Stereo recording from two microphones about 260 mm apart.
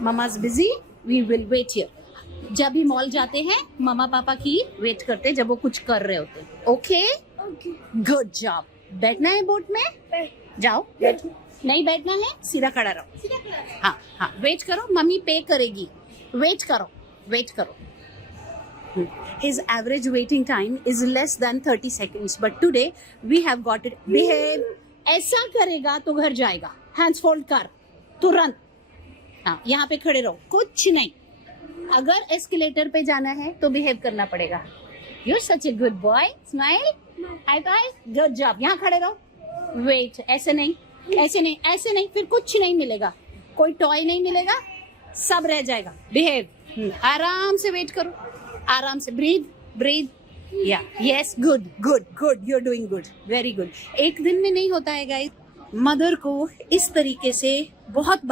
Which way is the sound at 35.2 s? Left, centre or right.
Centre.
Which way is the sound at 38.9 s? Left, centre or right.
Centre.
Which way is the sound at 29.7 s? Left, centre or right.
Centre.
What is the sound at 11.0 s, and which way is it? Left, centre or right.
Speech, left.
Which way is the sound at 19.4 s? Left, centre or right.
Centre.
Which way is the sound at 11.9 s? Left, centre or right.
Centre.